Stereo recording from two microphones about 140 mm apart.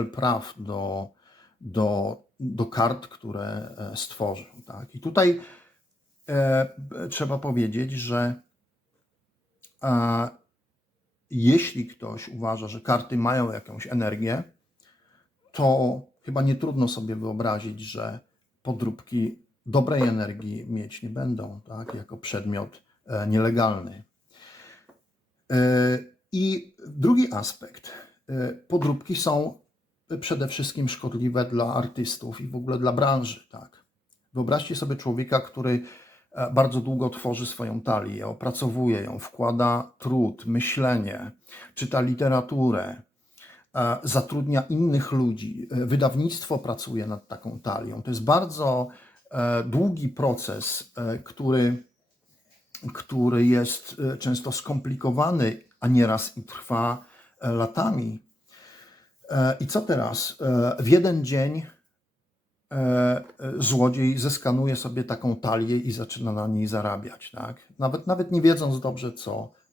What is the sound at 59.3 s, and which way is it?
Speech, 25° left (ahead or behind).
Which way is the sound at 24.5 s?
20° left (ahead or behind).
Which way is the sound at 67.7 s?
25° left (ahead or behind).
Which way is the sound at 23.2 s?
25° left (ahead or behind).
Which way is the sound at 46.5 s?
30° left (ahead or behind).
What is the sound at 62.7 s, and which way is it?
Speech, 10° left (ahead or behind).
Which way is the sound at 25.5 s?
25° left (ahead or behind).